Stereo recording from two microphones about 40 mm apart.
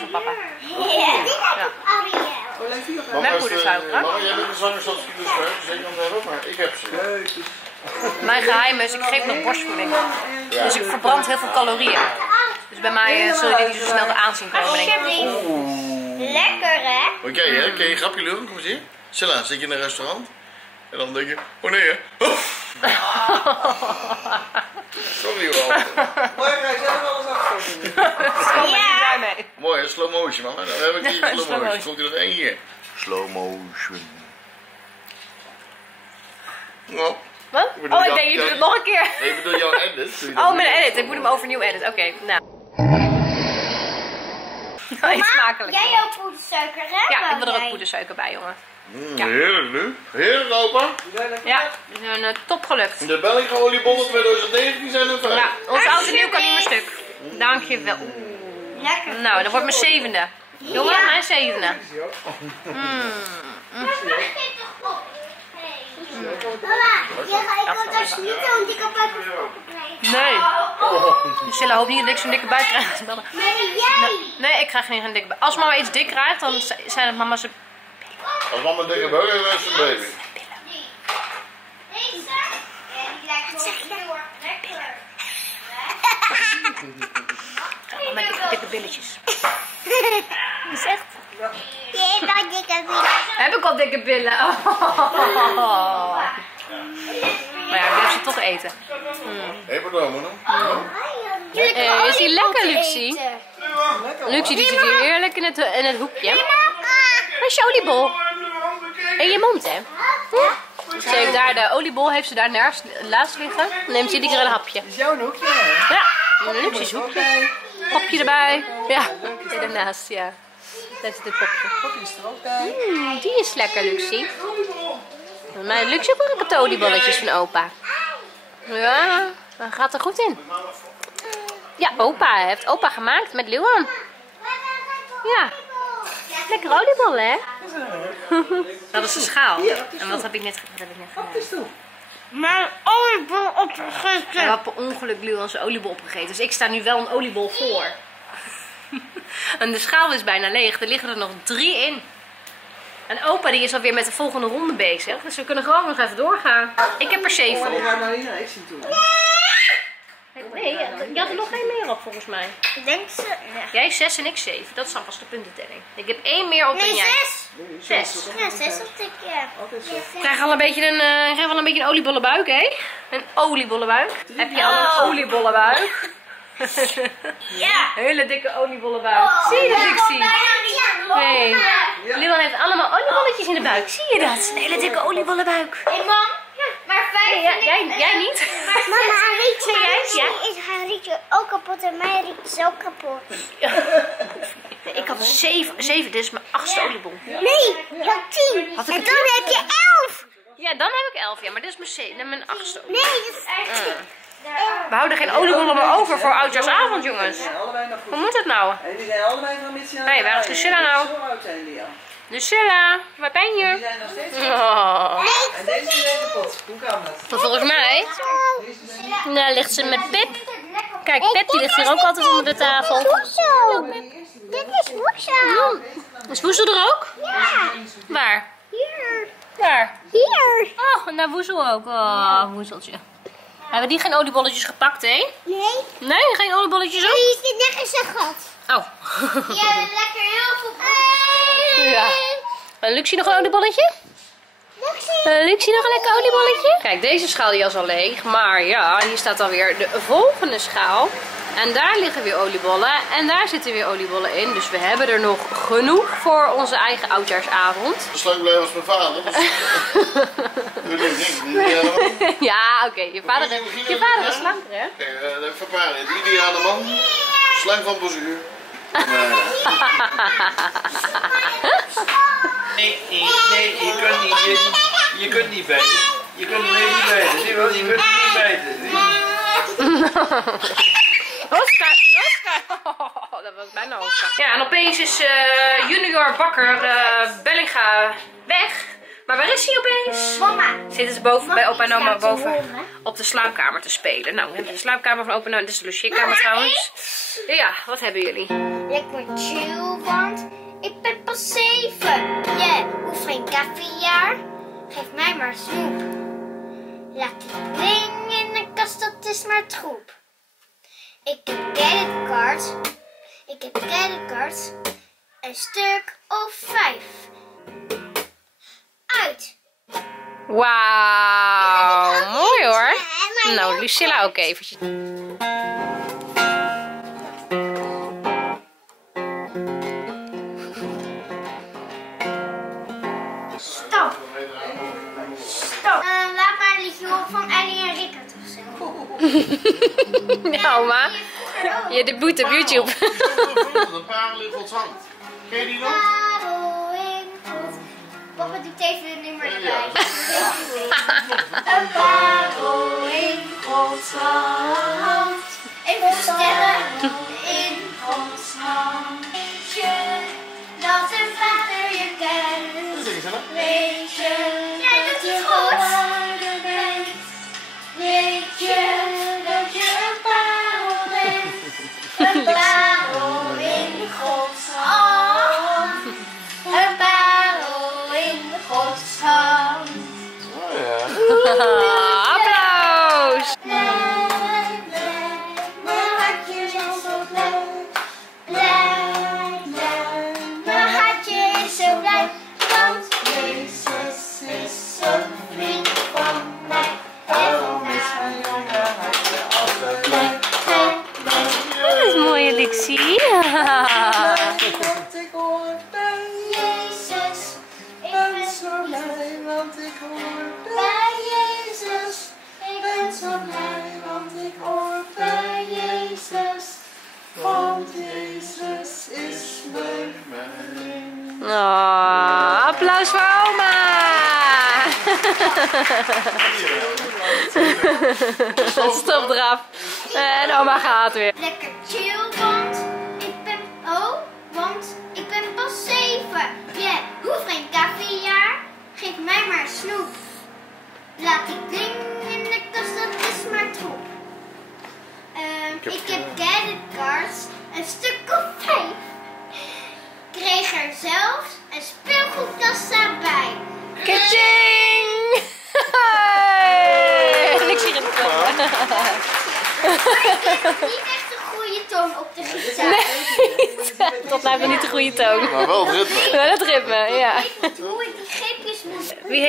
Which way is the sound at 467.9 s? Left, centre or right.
Centre.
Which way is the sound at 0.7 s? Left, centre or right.
Left.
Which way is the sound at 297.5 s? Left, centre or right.
Right.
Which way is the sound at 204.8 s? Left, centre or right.
Centre.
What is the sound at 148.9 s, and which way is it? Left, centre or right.
A woman's voice, centre.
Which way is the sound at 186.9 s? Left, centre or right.
Left.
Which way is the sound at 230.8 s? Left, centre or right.
Centre.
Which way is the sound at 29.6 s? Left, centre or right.
Right.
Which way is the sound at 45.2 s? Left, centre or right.
Left.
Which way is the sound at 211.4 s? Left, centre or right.
Left.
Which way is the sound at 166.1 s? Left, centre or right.
Left.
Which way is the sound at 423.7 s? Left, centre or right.
Centre.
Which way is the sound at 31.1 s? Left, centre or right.
Right.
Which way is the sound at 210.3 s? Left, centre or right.
Centre.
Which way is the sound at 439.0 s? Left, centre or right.
Centre.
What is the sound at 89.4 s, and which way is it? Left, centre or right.
Laughter, centre.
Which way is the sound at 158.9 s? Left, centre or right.
Left.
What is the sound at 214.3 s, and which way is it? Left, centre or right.
Speech, right.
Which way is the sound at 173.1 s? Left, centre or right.
Centre.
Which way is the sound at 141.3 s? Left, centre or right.
Left.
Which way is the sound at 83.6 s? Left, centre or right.
Left.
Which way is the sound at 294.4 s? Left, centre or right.
Centre.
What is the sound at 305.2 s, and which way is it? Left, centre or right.
Music, centre.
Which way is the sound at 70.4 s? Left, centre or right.
Left.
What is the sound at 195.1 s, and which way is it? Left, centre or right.
Speech, left.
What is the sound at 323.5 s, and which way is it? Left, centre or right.
A child's voice, centre.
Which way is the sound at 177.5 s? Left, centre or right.
Centre.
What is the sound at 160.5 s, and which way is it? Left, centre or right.
A woman's voice, left.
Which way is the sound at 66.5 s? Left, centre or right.
Left.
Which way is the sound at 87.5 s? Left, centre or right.
Centre.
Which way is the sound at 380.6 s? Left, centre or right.
Left.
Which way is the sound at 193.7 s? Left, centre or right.
Left.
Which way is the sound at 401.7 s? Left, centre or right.
Left.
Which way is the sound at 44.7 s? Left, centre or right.
Centre.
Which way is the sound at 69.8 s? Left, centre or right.
Left.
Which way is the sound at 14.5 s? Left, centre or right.
Centre.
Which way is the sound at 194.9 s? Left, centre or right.
Left.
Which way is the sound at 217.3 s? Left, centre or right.
Centre.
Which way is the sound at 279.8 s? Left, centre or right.
Centre.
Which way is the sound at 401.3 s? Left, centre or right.
Centre.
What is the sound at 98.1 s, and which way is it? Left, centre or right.
Speech, left.